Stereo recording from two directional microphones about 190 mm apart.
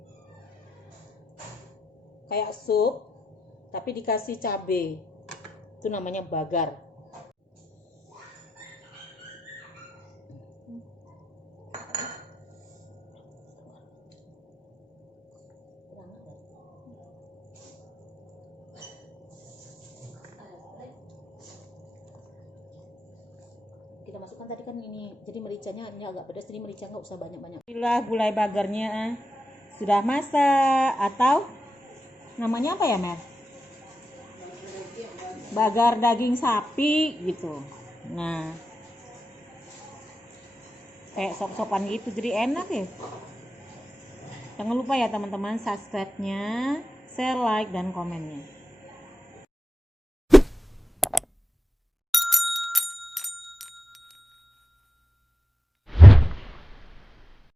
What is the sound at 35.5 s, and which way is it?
A woman's voice, 15° left (ahead or behind).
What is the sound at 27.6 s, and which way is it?
Speech, 5° left (ahead or behind).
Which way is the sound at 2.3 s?
55° left (ahead or behind).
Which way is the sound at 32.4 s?
15° left (ahead or behind).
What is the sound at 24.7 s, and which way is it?
A woman's voice, 25° left (ahead or behind).